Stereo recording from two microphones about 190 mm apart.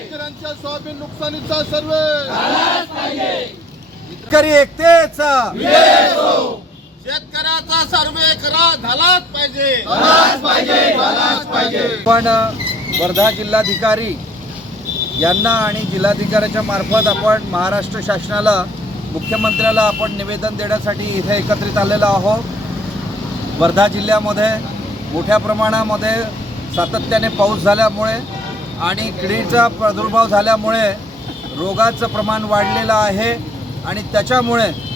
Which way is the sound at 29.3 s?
10° right (ahead or behind).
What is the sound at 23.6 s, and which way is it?
Speech, 25° right (ahead or behind).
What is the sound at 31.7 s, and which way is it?
Speech, 10° right (ahead or behind).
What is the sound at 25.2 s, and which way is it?
Speech, 5° right (ahead or behind).